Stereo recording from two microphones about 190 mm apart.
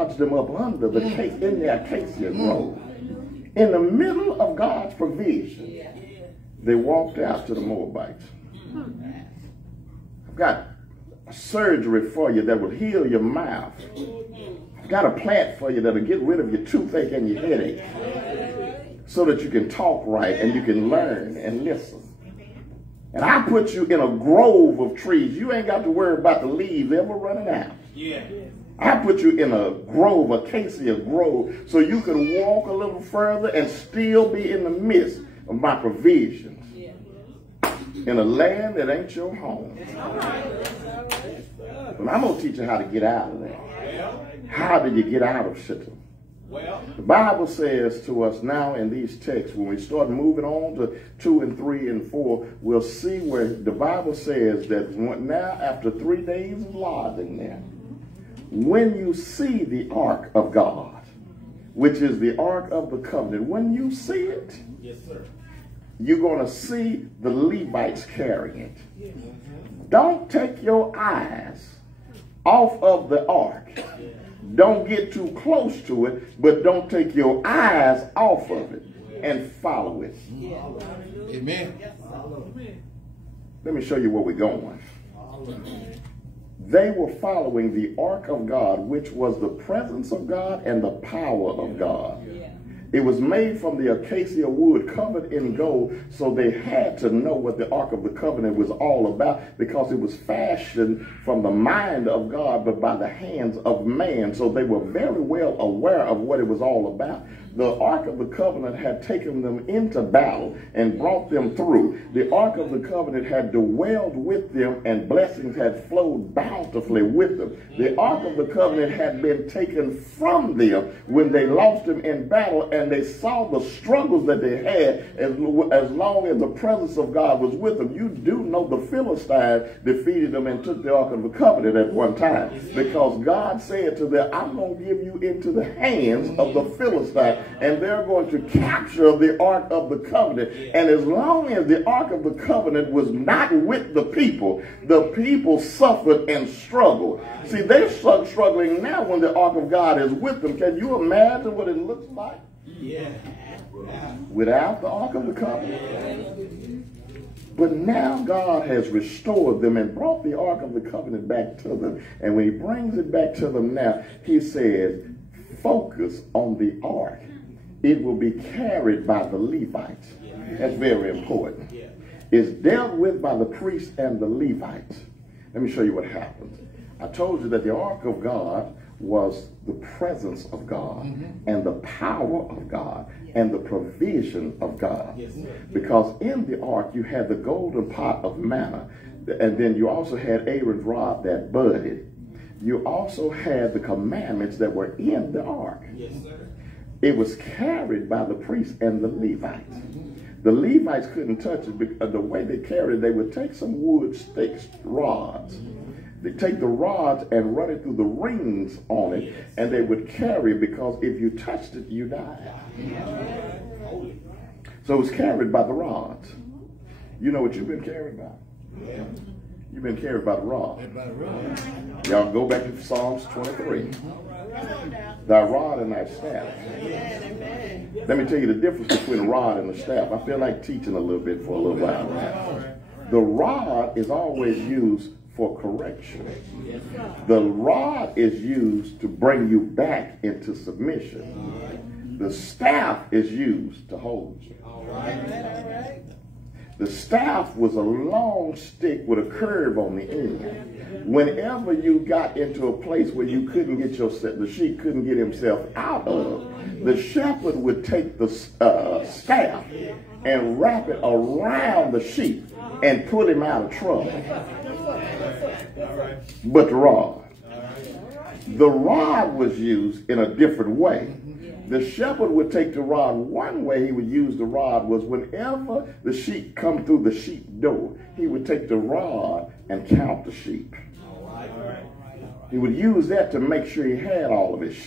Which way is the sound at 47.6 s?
Centre (ahead or behind).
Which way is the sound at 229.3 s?
Centre (ahead or behind).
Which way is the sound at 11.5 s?
Centre (ahead or behind).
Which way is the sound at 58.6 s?
Centre (ahead or behind).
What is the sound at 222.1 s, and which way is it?
Speech, centre (ahead or behind).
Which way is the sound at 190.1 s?
Centre (ahead or behind).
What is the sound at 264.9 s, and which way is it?
Chatter, 30° left (ahead or behind).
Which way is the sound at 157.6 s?
Centre (ahead or behind).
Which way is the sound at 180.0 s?
Centre (ahead or behind).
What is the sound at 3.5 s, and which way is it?
A man's voice, centre (ahead or behind).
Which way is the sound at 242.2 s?
Centre (ahead or behind).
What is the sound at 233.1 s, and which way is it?
Speech, centre (ahead or behind).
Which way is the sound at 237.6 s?
Centre (ahead or behind).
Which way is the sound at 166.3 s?
5° left (ahead or behind).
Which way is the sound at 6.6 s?
5° left (ahead or behind).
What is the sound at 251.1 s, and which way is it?
A man's voice, 5° left (ahead or behind).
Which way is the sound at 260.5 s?
Centre (ahead or behind).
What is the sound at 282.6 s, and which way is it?
Speech, centre (ahead or behind).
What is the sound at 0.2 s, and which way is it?
A man's voice, centre (ahead or behind).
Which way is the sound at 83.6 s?
5° left (ahead or behind).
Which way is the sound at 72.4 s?
Centre (ahead or behind).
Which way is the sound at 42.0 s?
5° left (ahead or behind).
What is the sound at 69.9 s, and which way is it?
Speech, centre (ahead or behind).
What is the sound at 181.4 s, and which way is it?
Speech, 5° left (ahead or behind).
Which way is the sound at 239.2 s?
5° left (ahead or behind).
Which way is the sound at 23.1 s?
Centre (ahead or behind).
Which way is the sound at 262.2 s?
5° left (ahead or behind).